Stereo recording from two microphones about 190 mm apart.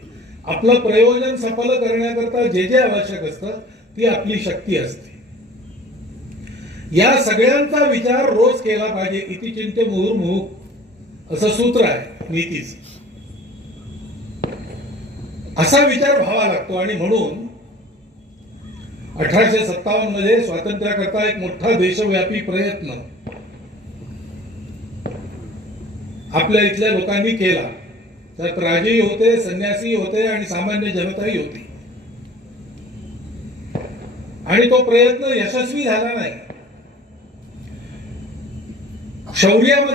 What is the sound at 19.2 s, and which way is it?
A man's voice, 65° right (ahead or behind).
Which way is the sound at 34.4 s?
65° right (ahead or behind).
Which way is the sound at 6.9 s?
60° right (ahead or behind).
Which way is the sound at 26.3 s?
65° right (ahead or behind).